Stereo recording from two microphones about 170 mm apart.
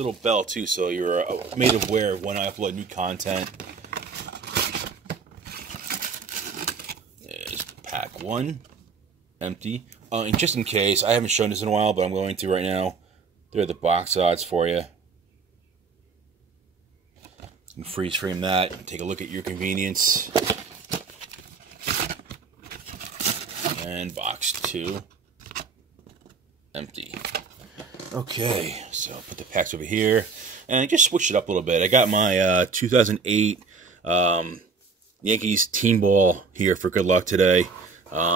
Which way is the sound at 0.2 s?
45° right (ahead or behind).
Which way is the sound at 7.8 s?
45° right (ahead or behind).